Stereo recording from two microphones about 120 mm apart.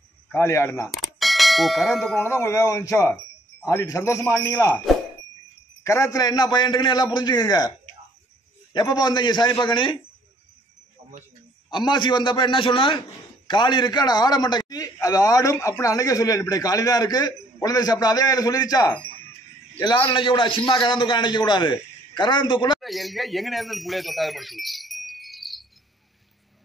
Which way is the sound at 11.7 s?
40° left (ahead or behind).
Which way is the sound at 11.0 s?
60° right (ahead or behind).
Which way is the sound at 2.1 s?
20° left (ahead or behind).